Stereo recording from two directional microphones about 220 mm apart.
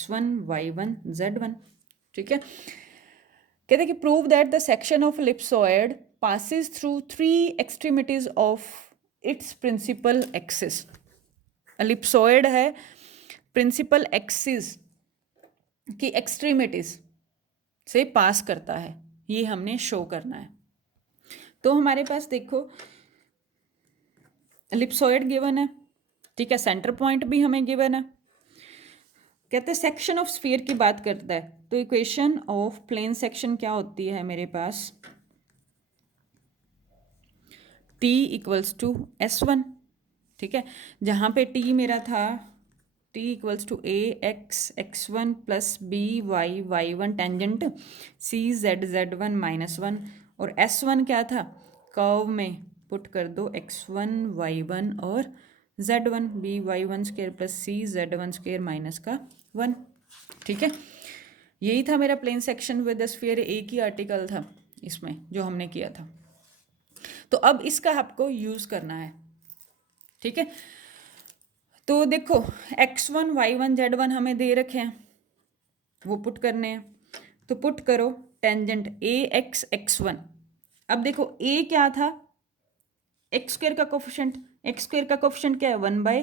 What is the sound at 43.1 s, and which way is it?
Speech, 35° right (ahead or behind).